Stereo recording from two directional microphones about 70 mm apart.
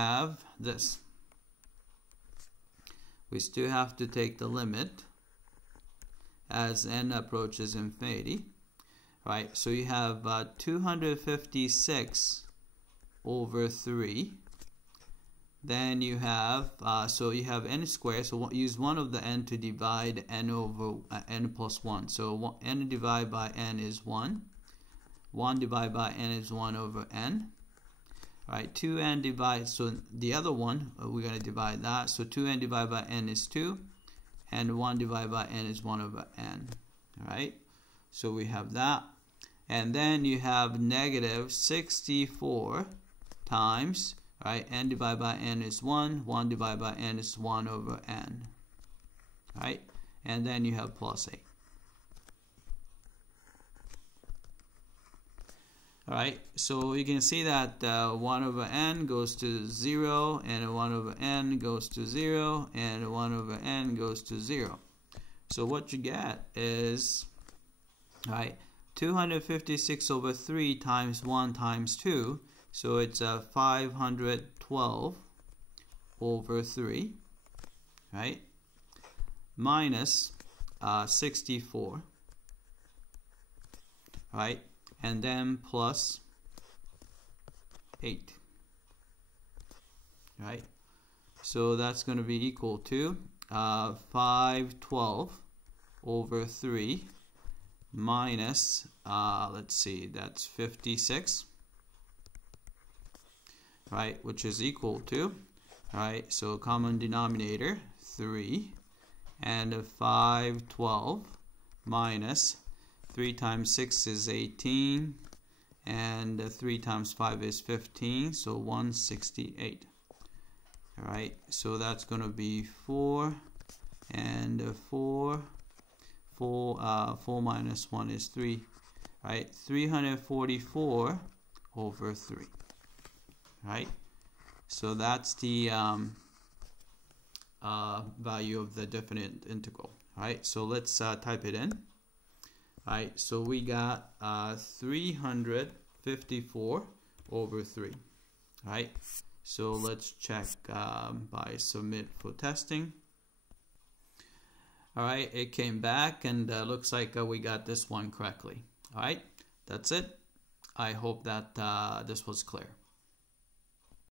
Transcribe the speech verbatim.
have this. We still have to take the limit as n approaches infinity, right? So you have uh, two hundred fifty-six over three. Then you have, uh, so you have n squared, so use one of the n to divide n over uh, n plus one. So one, n divided by n is one. one divided by n is one over n. Right, two n divided, so the other one, uh, we're going to divide that. So two n divided by n is two, and one divided by n is one over n. Alright, so we have that. And then you have negative sixty-four times, right, n divided by n is one, one divided by n is one over n. Right, and then you have plus eight. Alright, so you can see that uh, one over n goes to zero, and one over n goes to zero, and one over n goes to zero. So what you get is, right, two hundred fifty-six over three times one times two, so it's uh, five hundred twelve over three, right, minus uh, sixty-four, right, and then plus eight, right? So that's going to be equal to uh, five hundred twelve over three minus, uh, let's see, that's fifty-six, right, which is equal to, right, so common denominator, three, and five hundred twelve minus three times six is eighteen, and three times five is fifteen, so one hundred sixty-eight. Alright, so that's going to be four, and four, four, uh, four minus one is three, right? three hundred forty-four over three, right? So that's the um, uh, value of the definite integral, right? So let's uh, type it in. Alright, so we got uh, three hundred fifty-four over three. Alright, so let's check um, by submit for testing. Alright, it came back, and uh, looks like uh, we got this one correctly. Alright, that's it. I hope that uh, this was clear.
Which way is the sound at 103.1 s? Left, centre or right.
Centre.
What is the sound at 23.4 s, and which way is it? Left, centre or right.
Speech, centre.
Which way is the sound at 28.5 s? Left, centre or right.
Centre.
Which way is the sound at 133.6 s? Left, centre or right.
Centre.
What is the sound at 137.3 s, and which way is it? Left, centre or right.
Speech, centre.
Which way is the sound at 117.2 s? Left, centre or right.
Centre.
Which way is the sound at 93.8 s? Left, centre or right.
Centre.